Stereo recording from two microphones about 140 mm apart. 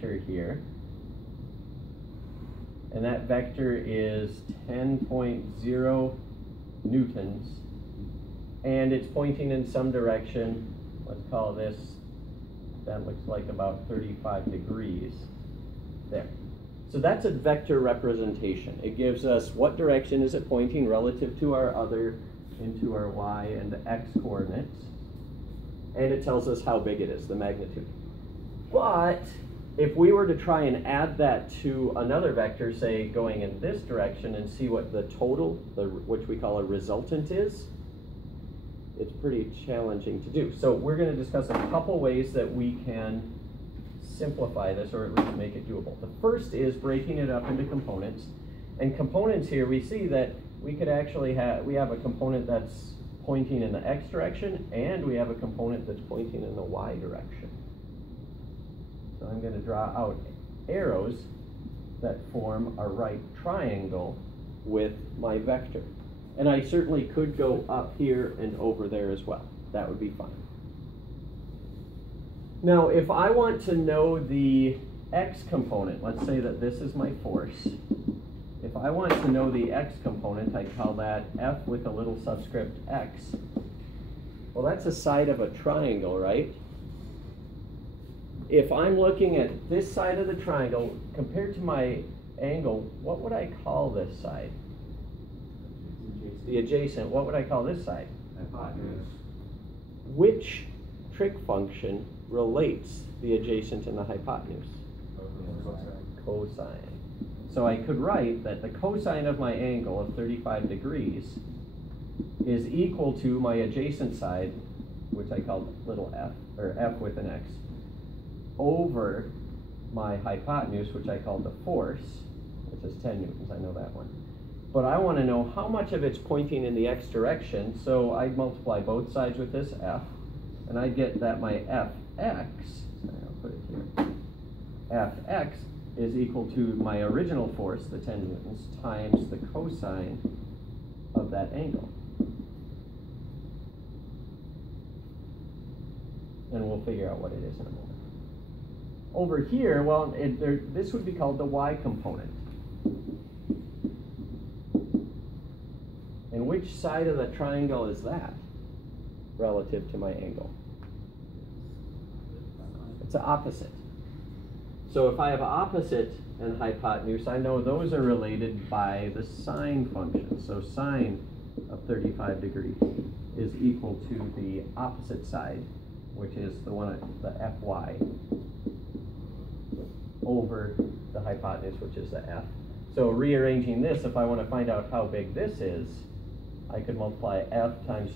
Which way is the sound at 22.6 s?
15° right (ahead or behind).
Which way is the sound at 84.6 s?
25° right (ahead or behind).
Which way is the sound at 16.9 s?
10° right (ahead or behind).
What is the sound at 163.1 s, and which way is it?
Speech, 25° right (ahead or behind).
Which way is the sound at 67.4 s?
15° right (ahead or behind).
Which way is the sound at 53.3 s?
5° right (ahead or behind).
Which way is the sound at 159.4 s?
20° right (ahead or behind).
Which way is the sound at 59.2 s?
5° right (ahead or behind).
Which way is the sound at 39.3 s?
20° right (ahead or behind).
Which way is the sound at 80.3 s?
10° right (ahead or behind).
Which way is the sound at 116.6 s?
10° right (ahead or behind).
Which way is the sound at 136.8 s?
5° right (ahead or behind).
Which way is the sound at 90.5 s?
20° right (ahead or behind).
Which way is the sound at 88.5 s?
60° right (ahead or behind).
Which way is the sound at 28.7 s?
15° right (ahead or behind).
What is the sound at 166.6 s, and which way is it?
Speech, 5° right (ahead or behind).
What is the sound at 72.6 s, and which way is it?
Speech, 20° right (ahead or behind).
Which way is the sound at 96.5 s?
10° right (ahead or behind).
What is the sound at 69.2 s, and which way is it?
Speech, 20° right (ahead or behind).